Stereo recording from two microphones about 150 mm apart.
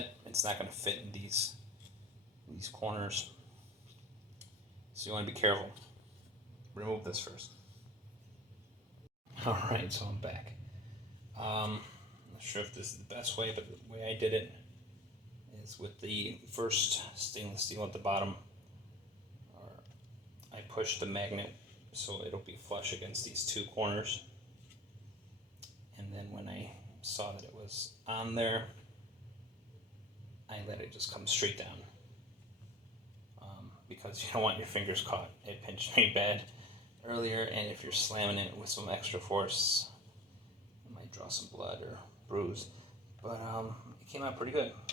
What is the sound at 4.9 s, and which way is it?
Speech, 40° right (ahead or behind).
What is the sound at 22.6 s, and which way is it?
Speech, 40° right (ahead or behind).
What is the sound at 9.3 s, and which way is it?
Speech, 45° right (ahead or behind).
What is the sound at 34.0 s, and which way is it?
Speech, 40° right (ahead or behind).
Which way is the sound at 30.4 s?
40° right (ahead or behind).